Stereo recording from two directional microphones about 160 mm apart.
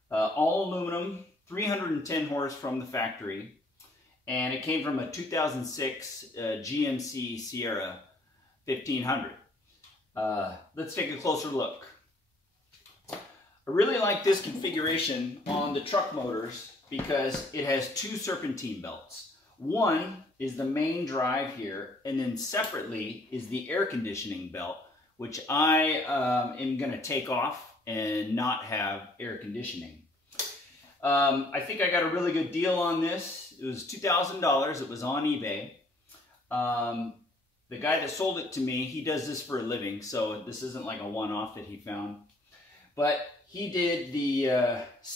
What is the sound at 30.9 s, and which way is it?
Speech, 15° left (ahead or behind).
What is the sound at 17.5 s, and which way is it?
Speech, 20° left (ahead or behind).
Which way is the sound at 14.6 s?
30° left (ahead or behind).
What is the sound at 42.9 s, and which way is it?
Speech, 25° left (ahead or behind).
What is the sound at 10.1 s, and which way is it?
Speech, 15° left (ahead or behind).